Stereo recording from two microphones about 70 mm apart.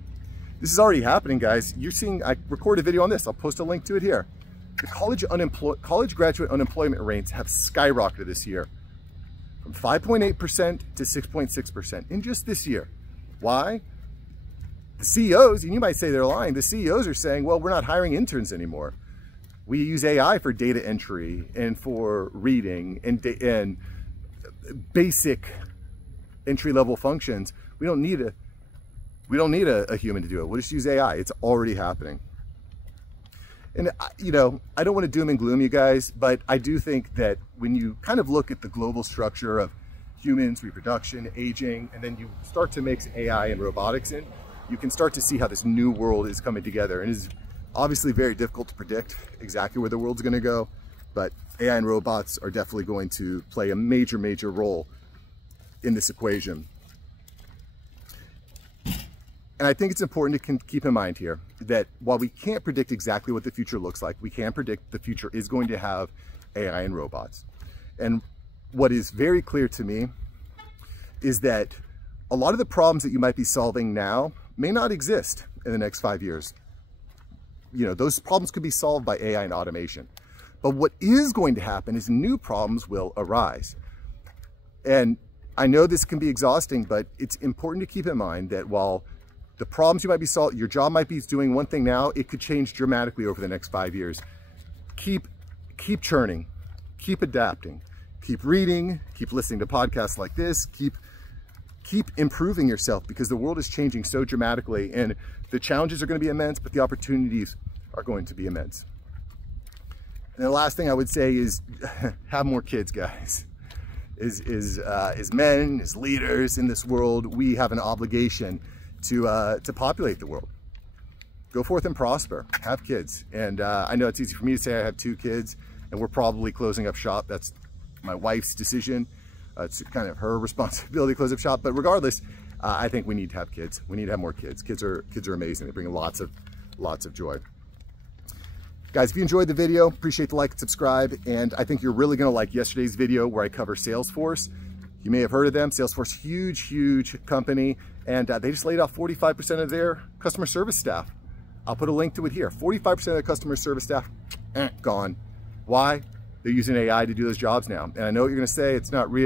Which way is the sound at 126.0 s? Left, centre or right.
Left.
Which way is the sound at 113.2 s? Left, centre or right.
Left.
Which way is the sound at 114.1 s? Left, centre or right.
Left.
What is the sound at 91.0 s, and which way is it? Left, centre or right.
Speech, left.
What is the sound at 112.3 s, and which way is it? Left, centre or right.
Speech, centre.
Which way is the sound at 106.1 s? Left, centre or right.
Left.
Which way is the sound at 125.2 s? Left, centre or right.
Left.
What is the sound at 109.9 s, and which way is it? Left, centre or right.
Speech, left.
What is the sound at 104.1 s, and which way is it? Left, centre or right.
Speech, left.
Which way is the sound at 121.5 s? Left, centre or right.
Left.